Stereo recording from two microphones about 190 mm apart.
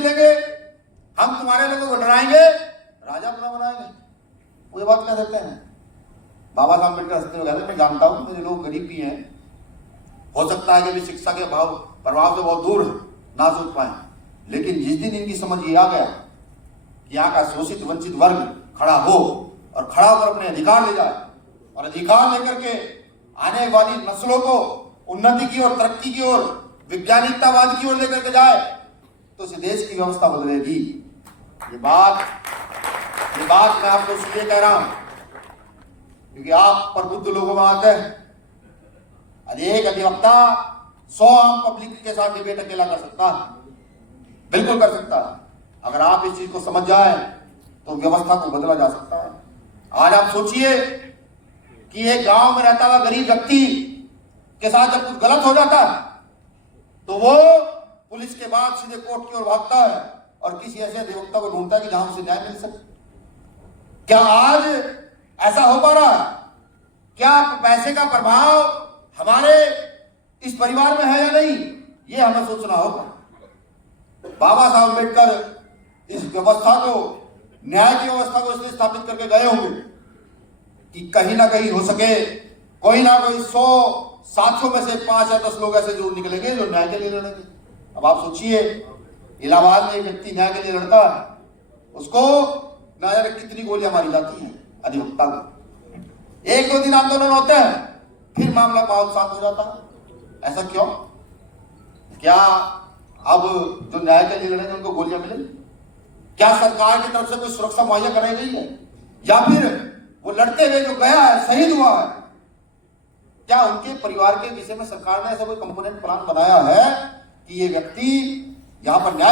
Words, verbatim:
देंगे, हम तुम्हारे लोगों को डराएंगे, राजा अपना बनाएंगे। वो ये बात कह देते हैं। बाबा साहब अम्बेडकर हंसते हुए कहते हैं, मैं जानता हूँ मेरे लोग गरीब भी हैं, हो सकता है कि भी शिक्षा के भाव प्रभाव से बहुत दूर ना सोच पाए, लेकिन जिस दिन इनकी समझ ये आ गया कि यहाँ का शोषित वंचित वर्ग खड़ा हो और खड़ा होकर अपने अधिकार ले जाए और अधिकार लेकर के आने वाली नस्लों को उन्नति की ओर, तरक्की की ओर, वैज्ञानिकतावाद की ओर लेकर के जाए, तो इस देश की व्यवस्था बदलेगी। ये बात ये बात मैं आपको इसलिए कह रहा हूं क्योंकि आप प्रबुद्ध लोगों में आते हैं। एक अधिवक्ता सौ आम पब्लिक के साथ डिबेट अकेला कर सकता है, बिल्कुल कर सकता है। अगर आप इस चीज को समझ जाए तो व्यवस्था को बदला जा सकता है। आज आप सोचिए कि एक गांव में रहता हुआ गरीब व्यक्ति के साथ जब कुछ गलत हो जाता है तो वो पुलिस के बाद सीधे कोर्ट की ओर भागता है और किसी ऐसे अधिवक्ता को ढूंढता है कि जहां उसे न्याय मिल सके। क्या आज ऐसा हो पा रहा है? क्या पैसे का प्रभाव हमारे इस परिवार में है या नहीं, ये हमें सोचना होगा। बाबा साहब अम्बेडकर इस व्यवस्था को, न्याय की व्यवस्था को इसलिए स्थापित करके गए होंगे कि कहीं ना कहीं हो सके कोई ना कोई सौ साथियों में से पांच या दस लोग ऐसे जरूर निकलेंगे जो न्याय के लिए लड़ेंगे। अब आप सोचिए, इलाहाबाद में एक व्यक्ति न्याय के लिए लड़ता है, उसको ना जाने कितनी गोलियां मारी जाती हैं अधिवक्ता को। एक दो दिन आंदोलन होते हैं, फिर मामला बहुत शांत हो जाता है। ऐसा क्यों? क्या अब जो न्याय के लिए लड़ेंगे उनको गोलियां मिलेंगी? क्या सरकार की तरफ से कोई सुरक्षा मुहैया कराई गई है? या फिर वो लड़ते हुए जो गया है, शहीद हुआ है, क्या उनके परिवार के विषय में सरकार ने ऐसा कोई कंपोनेंट प्लान बनाया है कि ये व्यक्ति यहां पर न्याय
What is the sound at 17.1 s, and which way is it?
A man's voice, 40° left (ahead or behind).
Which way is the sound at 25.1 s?
40° left (ahead or behind).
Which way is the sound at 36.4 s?
40° left (ahead or behind).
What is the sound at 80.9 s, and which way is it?
A man's voice, 40° left (ahead or behind).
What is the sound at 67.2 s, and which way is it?
A man's voice, 40° left (ahead or behind).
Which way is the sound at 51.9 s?
40° left (ahead or behind).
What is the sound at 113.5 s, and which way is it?
A man's voice, 40° left (ahead or behind).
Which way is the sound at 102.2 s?
40° left (ahead or behind).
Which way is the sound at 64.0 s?
40° left (ahead or behind).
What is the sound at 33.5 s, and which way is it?
A man's voice, 40° left (ahead or behind).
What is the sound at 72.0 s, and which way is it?
A man's voice, 40° left (ahead or behind).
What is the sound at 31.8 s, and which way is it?
A man's voice, 40° left (ahead or behind).